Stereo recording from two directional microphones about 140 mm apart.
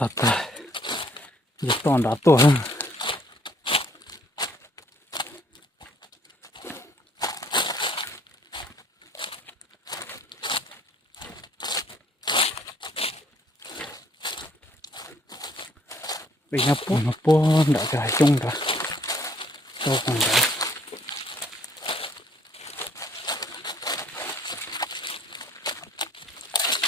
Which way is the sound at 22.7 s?
25° left (ahead or behind).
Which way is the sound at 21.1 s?
35° left (ahead or behind).